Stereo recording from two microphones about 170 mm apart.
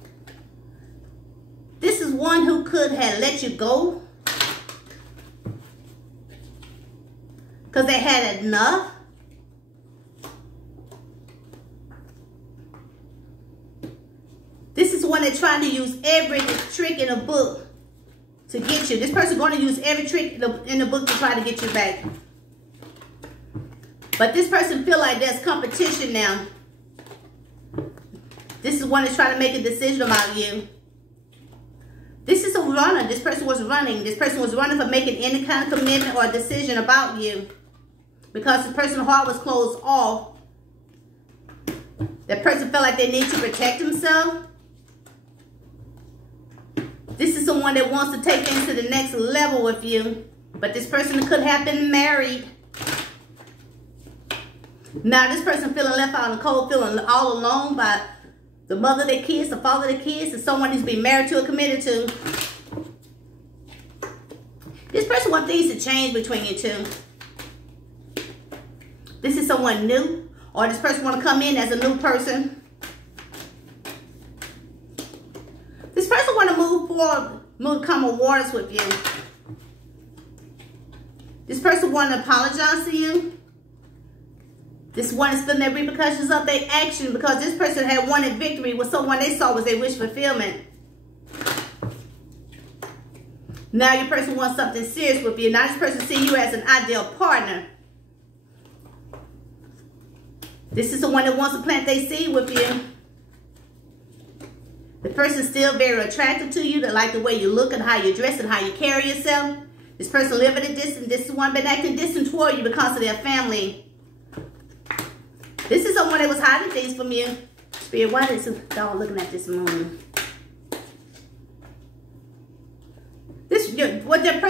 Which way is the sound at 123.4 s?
5° left (ahead or behind).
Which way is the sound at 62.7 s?
35° left (ahead or behind).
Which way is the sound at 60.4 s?
Centre (ahead or behind).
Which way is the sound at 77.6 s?
5° left (ahead or behind).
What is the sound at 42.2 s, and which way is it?
A woman's voice, 5° left (ahead or behind).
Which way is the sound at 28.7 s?
5° left (ahead or behind).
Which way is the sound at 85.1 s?
5° left (ahead or behind).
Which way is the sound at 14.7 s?
5° left (ahead or behind).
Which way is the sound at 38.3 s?
5° left (ahead or behind).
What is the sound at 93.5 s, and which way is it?
A woman's voice, 5° left (ahead or behind).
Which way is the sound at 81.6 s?
5° left (ahead or behind).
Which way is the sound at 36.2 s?
5° left (ahead or behind).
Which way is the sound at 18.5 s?
5° left (ahead or behind).